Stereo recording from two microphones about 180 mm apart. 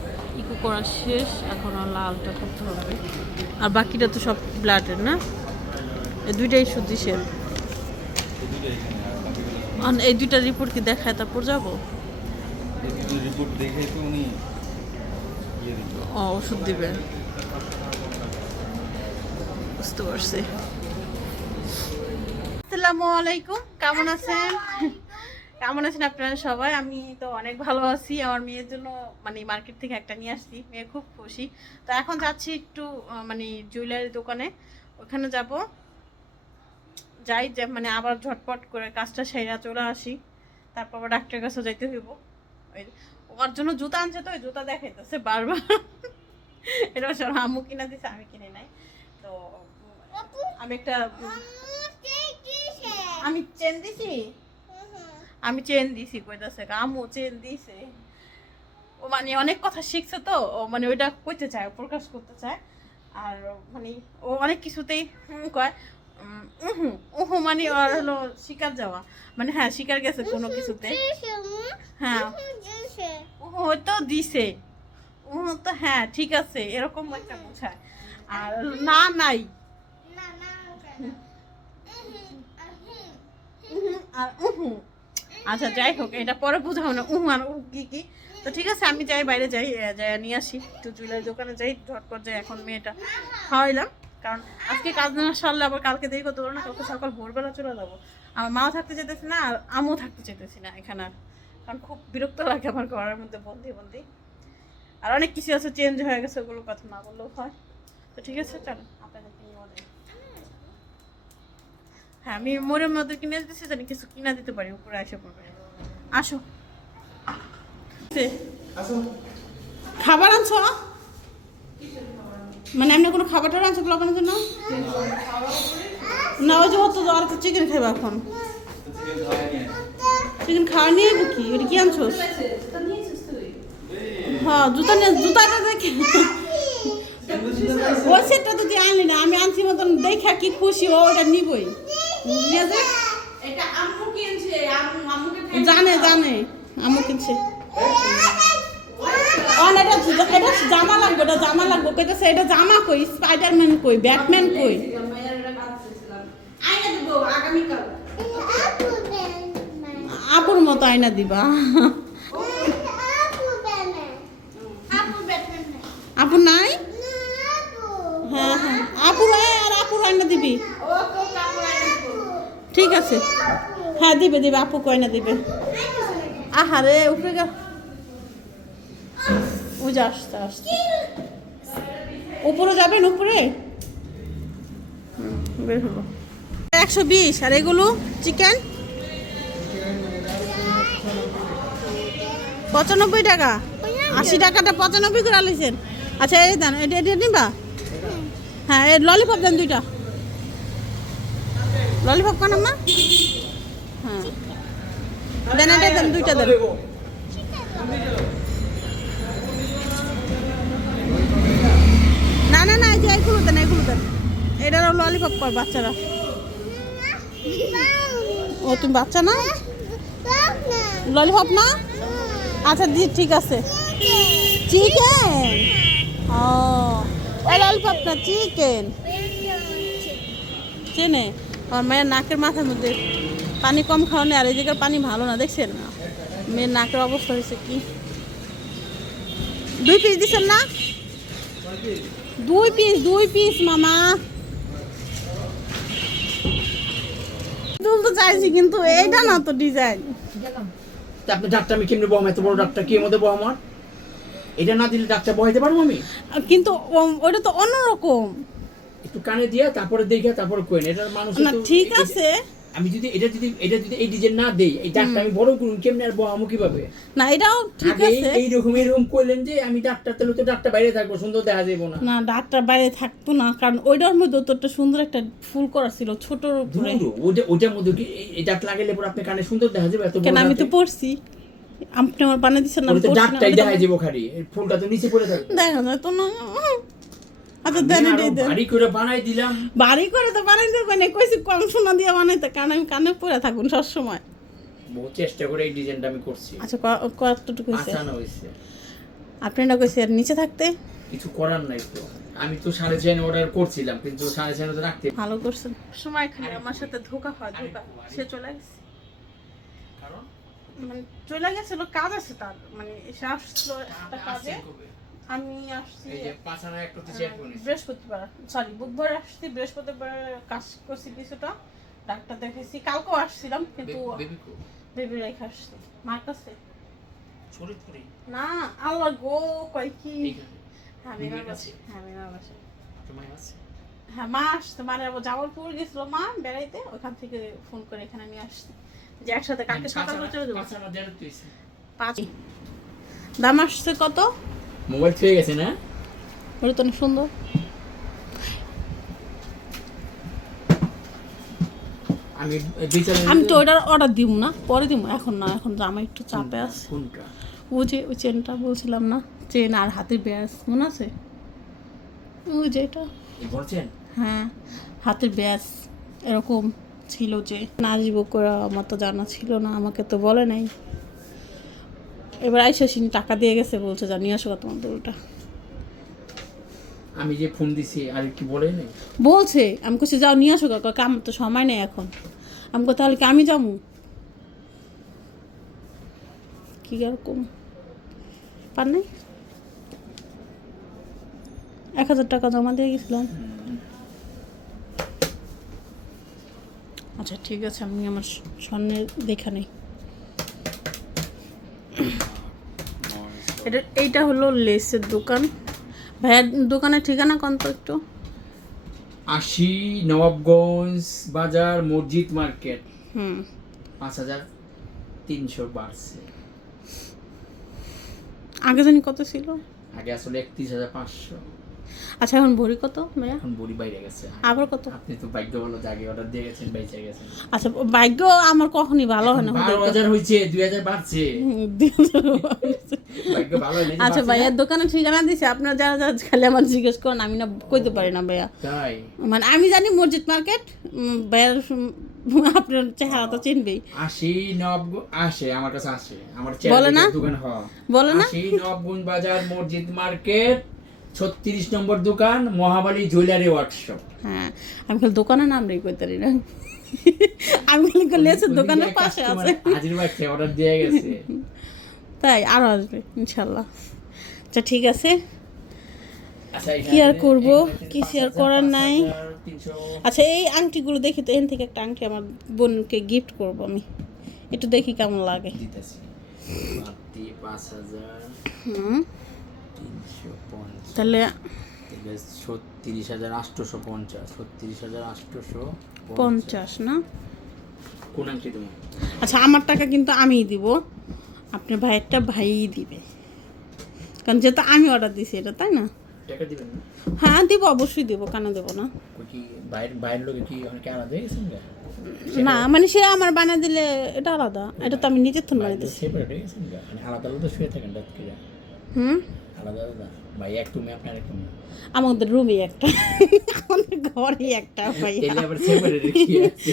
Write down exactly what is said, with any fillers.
Eco করা শেষ, এখন লালটা করতে হবে। আর বাকিটা তো সব ব্লাডের না, এই দুইটাই শুধু সেল। এই দুইটা রিপোর্ট কি দেখায় তারপর যাবো? রিপোর্ট দেখে তো উনি ওষুধ দিবে, বুঝতে পারছি। আসসালামু আলাইকুম, কেমন আছেন? কেমন আছেন আপনারা সবাই? আমি তো অনেক ভালো আছি। আমার মেয়ের জন্য মানে মার্কেট থেকে একটা নিয়ে আসছি, মেয়ে খুব খুশি। তো এখন যাচ্ছি একটু মানে জুয়েলারি দোকানে, ওখানে যাব, যাই যে মানে আবার ঝটপট করে কাজটা সেরা চলে আসি, তারপর আবার ডাক্তারের কাছে যাইতে হইব। ওই ওর জন্য জুতা আনছে, তো ওই জুতা দেখাইতেছে বারবার। এটা সব আম্মু কিনা দিছে, আমি কিনে নাই। তো আমি একটা আমি চেন দিছি, আমি চেন দিছি কইতাছে আম্মু চেন দিছে। ও মানে অনেক কথা শিখছে, তো ও মানে ওইটা কইতে চায়, প্রকাশ করতে চায়। আর মানে ও অনেক কিছুতেই হুম কয়, উহু উহু মানে ওর হলো শিকার যাওয়া, মানে হ্যাঁ শিকার গেছে কোনো কিছুতে। হ্যাঁ উহু তো দিছে, উহু তো হ্যাঁ ঠিক আছে, এরকম একটা বোঝায়। আর না নাই আর উহু। আচ্ছা যাই হোক, এটা পরে বুঝাবো না উহু আর উহু কি কি। তো ঠিক আছে, আমি যাই, বাইরে যাই, যাই নিয়ে আসি, একটু জুয়েলারি দোকানে যাই ঝটপট যাই। এখন মেয়েটা খাওয়াইলাম, কারণ আজকে কাজ না সারলে আবার কালকে দেরি করতে পারবো না, কালকে সকাল ভোরবেলা চলে যাবো। আমার মাও থাকতে চাইতেছি না, আর আমিও থাকতে চাইতেছি না এখানে, আর কারণ খুব বিরক্ত লাগে আমার ঘরের মধ্যে বন্দি বন্দি। আর অনেক কিছু আছে চেঞ্জ হয়ে গেছে, ওগুলো কথা না বললেও হয়। তো ঠিক আছে, চলো আপনাদেরকে নিয়ে যাই। হ্যাঁ আমি মরিয়ম ওদের কিনে দিতেছি, জানি কিছু কিনা দিতে পারি, উপরে এসে পড়বে। আসো খাবার আনছো, মানে এমনি কোনো খাবার টাবার আনছো ব্লগানোর জন্য? না ওই যে হতো আর তো চিকেন খাইবা, এখন চিকেন খাওয়া নিয়ে কি ওটা কি আনছো? হ্যাঁ জুতা নিয়ে, জুতাটা দেখে ওই সেটটা তো দিয়ে আনলি না, আমি আনছি মতন দেখা কি খুশি, ও ওটা নিবই। জানে জানে আম্মু কিনছে, এটা জামা লাগবে, এটা জামা লাগবে কইতেছে। এটা জামা কই, স্পাইডারম্যান কই, ব্যাটম্যান কই? আপুর মতো আয়না দিবা? আপু নাই? হ্যাঁ হ্যাঁ আপুর আর আপুর আয়না দিবি, ঠিক আছে। হ্যাঁ দিবে দিবে, আপু কয়না দিবে। আহারে উপরে গা, ওই যে আসতে আসতে উপরে যাবেন, উপরে বের হলো। একশো বিশ। আর এগুলো চিকেন পঁচানব্বই টাকা, আশি টাকাটা পঁচানব্বই করে আলিছেন। আচ্ছা এই দেন, এটা এটা নিবা? হ্যাঁ এর ললিপপ দেন দুইটা, ললিপপ কেন মা? হ্যাঁ দেন, এটা দেন দুইটা দেন। না না না, এই যে এগুলো দেন, এগুলো দেন। এটারও ললিপপ কর বাচ্চারা। ও তুমি বাচ্চা না, ললিপপ না? আচ্ছা দি ঠিক আছে। চিকেন, ও ললিপপ না চিকেন চেনে। আমার মেয়ের নাকের মাথার মধ্যে পানি কম খাওয়ানো, আর এই জায়গার পানি ভালো না, দেখছেন না মেয়ের নাকের অবস্থা হয়েছে কি। দুই পিস দিচ্ছেন না? দুই পিস, দুই পিস মামা। তুলতে চাইছি কিন্তু এইটা না তো ডিজাইন। আপনি ডাক্তার আমি কেমনে বহাম? এত বড় ডাক্তার কি মধ্যে বহাম? আমার এটা না দিলে ডাক্তার বহাইতে পারবো আমি? কিন্তু ওইটা তো অন্যরকম। একটু কানে দিয়া তারপরে দেখা তারপরে কইন এটা মানুষ না ঠিক আছে আমি যদি এটা যদি এটা যদি এই ডিজাইন না দেই এই ডাকটা আমি বড় করুন কেমনে আর বহামু কিভাবে না এটাও ঠিক আছে এই রকম এরকম কইলেন যে আমি ডাকটা তাহলে তো ডাকটা বাইরে থাকবো সুন্দর দেখা যাবে না না ডাকটা বাইরে থাকতো না কারণ ওইটার মধ্যে তো একটা সুন্দর একটা ফুল করা ছিল ছোটর উপরে ওটা ওটার মধ্যে কি এই ডাক লাগাইলে পর আপনি কানে সুন্দর দেখা যাবে এত কেন আমি তো পড়ছি আপনি আমার বানা দিছেন না তো ডাকটাই দেখা যাবে খালি এই ফুলটা তো নিচে পড়ে থাকবে দেখা যায় তো না আচ্ছা দেন দেন বাড়ি করে বানাই দিলাম বাড়ি করে তো বানাই দেব না কইছি কম সোনা দিয়ে বানাইতে কারণ আমি কানে পড়ে থাকুন সব সময় বহু চেষ্টা করে এই ডিজাইনটা আমি করছি আচ্ছা কতটুকু হইছে আসান হইছে আপনারা কইছে আর নিচে থাকতে কিছু করার নাই তো আমি তো সাড়ে ছয় অর্ডার করছিলাম কিন্তু সাড়ে ছয় তো রাখতে ভালো করছেন সময় খালি আমার সাথে ধোকা হয় ধোকা সে চলে গেছে কারণ মানে চলে গেছিল কাজ আছে তার মানে এসে আসলো একটা কাজে আমি আসছি এই যে পাছানা একটু তো চেক করি বৃহস্পতিবার সরি বুধবার আসছি বৃহস্পতিবার কাজ করছি কিছুটা ডাক্তার দেখাইছি কালকেও আসছিলাম কিন্তু বেবি কো বেবি রেখে আসছি মার কাছে শরীরপুরি না আল্লাহ গো কই কি আমি মার কাছে আমি মার কাছে তোমার আছে হ্যাঁ মা আসছে মানে জামালপুর গেছিল মা বেড়াইতে ওখান থেকে ফোন করে এখানে নিয়ে আসছি যে একসাথে কালকে সকালে চলে যাব পাছানা দেড় তুইছে পাঁচ দাম আসছে কত মোবাইল ছুঁয়ে গেছে না ওটা তো সুন্দর আমি আমি তো অর্ডার অর্ডার দিব না পরে দিব এখন না এখন তো আমার একটু চাপে আছে কোনটা ও যে ওই চেনটা বলছিলাম না চেন আর হাতের ব্যাস মনে আছে ওই যে এটা বলছেন হ্যাঁ হাতের ব্যাস এরকম ছিল যে নাচব করে আমার তো জানা ছিল না আমাকে তো বলে নাই এবার আইসা সিনি টাকা দিয়ে গেছে বলছে জানি আসো তোমার দুলটা আমি যে ফোন দিছি আর কি বলে নাই বলছে আমি কইছি যাও নিয়ে আসো কাকা কাম তো সময় নেই এখন আমি কই তাহলে কি আমি যাবো কি এরকম পার নাই এক হাজার টাকা জমা দিয়ে গেছিলাম আচ্ছা ঠিক আছে আমি আমার স্বর্ণের দেখা নেই এটা এইটা হলো লেসের দোকান ভাইয়ার দোকানের ঠিকানা কোন তো একটু আশি নবাবগঞ্জ বাজার মসজিদ মার্কেট হুম পাঁচ হাজার তিনশো বাড়ছে আগে জানি কত ছিল আগে আসলে একত্রিশ হাজার পাঁচশো আচ্ছা এখন ভরি কত ভাইয়া এখন ভরি বাইরে গেছে আবার কত আপনি তো ভাগ্য ভালো জায়গা অর্ডার দিয়ে গেছেন বাইচে গেছেন আচ্ছা ভাগ্য আমার কখনোই ভালো হয় না বারো হাজার হইছে দুই হাজার বাড়ছে ভাগ্য ভালো নেই আচ্ছা ভাইয়ার দোকানে ঠিকানা দিছি আপনারা যারা যারা খালি আমার জিজ্ঞেস করেন আমি না কইতে পারি না ভাইয়া তাই মানে আমি জানি মসজিদ মার্কেট ভাইয়ার আপনার চেহারা তো চিনবেই আশি নবাবগঞ্জ আসে আমার কাছে আসে আমার চেহারা দোকান হয় বলে না আশি নবাবগঞ্জ বাজার মসজিদ মার্কেট ছত্রিশ নম্বর দোকান মহাবালী জুয়েলারি ওয়ার্কশপ হ্যাঁ আমি খালি দোকানের নাম রেই কইতে পারি না আমি খালি লেসের দোকানের পাশে আছে হাজির বাচ্চা অর্ডার দিয়ে গেছে তাই আরো আসবে ইনশাআল্লাহ আচ্ছা ঠিক আছে কি আর করব কি শেয়ার করার নাই আচ্ছা এই আংটিগুলো দেখি তো এখান থেকে একটা আংটি আমার বোনকে গিফট করব আমি একটু দেখি কেমন লাগে দিতেছি পাঁচ হাজার হুম তাহলে ছত্রিশ হাজার আটশোশো পঞ্চাশ ছত্রিশ হাজার আটশোশো পঞ্চাশ না কোন আংটি তুমি আচ্ছা আমার টাকা কিন্তু আমিই দিব আপনার ভাইয়েরটা ভাইই দিবে কারণ যেহেতু আমি অর্ডার দিছি এটা তাই না টাকা দিবেন না হ্যাঁ দিব অবশ্যই দিব কেন দেব না কি বাইরের বাইরের লোকে কি অনেক আলাদা হয়ে গেছেন না মানে সে আমার বানা দিলে এটা আলাদা এটা তো আমি নিজের থেকে বানাইতেছি সেপারেট হয়ে গেছেন মানে আলাদা আলাদা শুয়ে থাকেন রাত কি হুম আলাদা আলাদা ভাই এক তুমি আপনার এক তুমি আমাদের রুমে একটা আমাদের ঘরে একটা ভাই তাহলে আবার সেপারেট কি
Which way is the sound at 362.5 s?
50° left (ahead or behind).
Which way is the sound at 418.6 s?
65° left (ahead or behind).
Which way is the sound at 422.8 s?
90° left.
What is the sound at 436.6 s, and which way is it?
Speech, 30° left (ahead or behind).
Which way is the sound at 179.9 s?
20° left (ahead or behind).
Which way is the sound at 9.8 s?
25° left (ahead or behind).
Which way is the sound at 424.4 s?
70° left (ahead or behind).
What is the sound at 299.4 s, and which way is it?
Speech, 25° left (ahead or behind).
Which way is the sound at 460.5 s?
45° left (ahead or behind).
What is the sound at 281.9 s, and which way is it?
A woman's voice, 40° left (ahead or behind).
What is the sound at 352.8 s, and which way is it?
A woman's voice, 45° left (ahead or behind).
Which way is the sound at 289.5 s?
40° left (ahead or behind).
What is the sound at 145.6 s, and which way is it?
A woman's voice, 55° left (ahead or behind).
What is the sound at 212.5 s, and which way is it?
Vehicle, 20° left (ahead or behind).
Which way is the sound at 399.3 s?
45° left (ahead or behind).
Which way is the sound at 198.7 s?
25° left (ahead or behind).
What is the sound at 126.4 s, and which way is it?
A woman's voice, 35° left (ahead or behind).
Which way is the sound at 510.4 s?
30° left (ahead or behind).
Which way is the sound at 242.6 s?
30° left (ahead or behind).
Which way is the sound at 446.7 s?
60° left (ahead or behind).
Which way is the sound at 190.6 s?
40° left (ahead or behind).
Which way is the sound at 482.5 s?
10° right (ahead or behind).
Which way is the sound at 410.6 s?
10° left (ahead or behind).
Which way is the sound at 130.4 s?
35° left (ahead or behind).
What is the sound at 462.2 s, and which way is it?
Speech, 55° left (ahead or behind).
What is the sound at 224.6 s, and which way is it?
A child's voice, 25° left (ahead or behind).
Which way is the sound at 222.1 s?
5° left (ahead or behind).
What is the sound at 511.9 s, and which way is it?
A woman's voice, 35° left (ahead or behind).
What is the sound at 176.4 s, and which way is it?
Speech, 20° left (ahead or behind).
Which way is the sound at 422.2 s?
60° left (ahead or behind).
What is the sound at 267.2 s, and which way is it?
A woman's voice, 25° left (ahead or behind).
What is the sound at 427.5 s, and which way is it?
A woman's voice, 35° left (ahead or behind).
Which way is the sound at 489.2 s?
45° left (ahead or behind).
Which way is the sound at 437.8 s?
40° left (ahead or behind).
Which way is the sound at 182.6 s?
40° left (ahead or behind).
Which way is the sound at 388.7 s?
45° left (ahead or behind).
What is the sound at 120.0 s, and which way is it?
A woman's voice, 40° left (ahead or behind).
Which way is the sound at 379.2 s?
60° left (ahead or behind).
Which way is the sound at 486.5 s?
70° left (ahead or behind).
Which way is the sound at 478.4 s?
55° left (ahead or behind).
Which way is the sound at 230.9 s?
35° left (ahead or behind).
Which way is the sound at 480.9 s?
70° left (ahead or behind).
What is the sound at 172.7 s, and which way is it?
Children playing, 70° left (ahead or behind).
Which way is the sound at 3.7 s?
15° left (ahead or behind).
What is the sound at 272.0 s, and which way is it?
A woman's voice, 40° left (ahead or behind).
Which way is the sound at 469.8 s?
45° left (ahead or behind).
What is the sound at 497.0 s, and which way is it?
A woman's voice, 50° left (ahead or behind).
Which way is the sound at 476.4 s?
55° left (ahead or behind).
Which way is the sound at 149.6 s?
30° left (ahead or behind).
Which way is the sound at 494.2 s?
50° left (ahead or behind).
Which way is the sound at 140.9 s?
40° left (ahead or behind).